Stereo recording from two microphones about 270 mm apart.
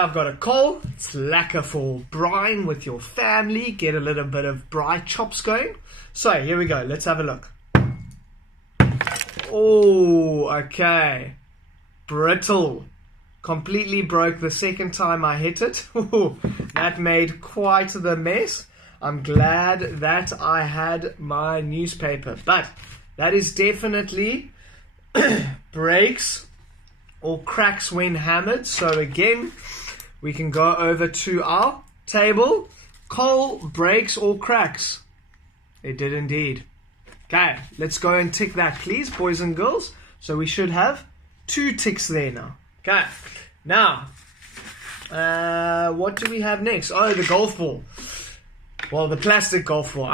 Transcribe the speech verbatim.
I've got a call. It's lekker for brine with your family. Get a little bit of braai chops going. So here we go. Let's have a look. Oh, okay. Brittle. Completely broke the second time I hit it. That made quite the mess. I'm glad that I had my newspaper. But that is definitely breaks or cracks when hammered. So again, we can go over to our table. Coal breaks or cracks. It did indeed. Okay, let's go and tick that, please, boys and girls. So we should have two ticks there now. Okay, now, uh, what do we have next? Oh, the golf ball. Well, the plastic golf ball.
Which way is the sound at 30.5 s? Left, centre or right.
Centre.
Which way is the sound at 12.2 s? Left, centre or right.
Centre.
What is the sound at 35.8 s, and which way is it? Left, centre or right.
Speech, centre.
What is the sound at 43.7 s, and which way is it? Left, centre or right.
Speech, centre.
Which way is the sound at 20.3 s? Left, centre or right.
Centre.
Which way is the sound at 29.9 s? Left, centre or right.
Centre.